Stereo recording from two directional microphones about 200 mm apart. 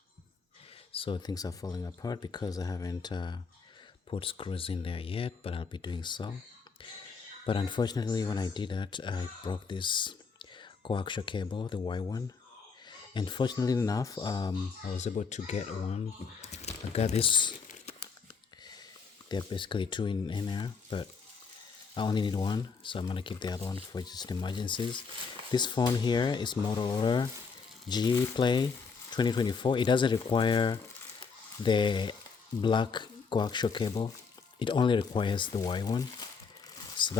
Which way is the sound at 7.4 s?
25° left (ahead or behind).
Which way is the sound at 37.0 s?
25° left (ahead or behind).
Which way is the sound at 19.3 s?
20° left (ahead or behind).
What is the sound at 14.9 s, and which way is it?
Speech, 35° left (ahead or behind).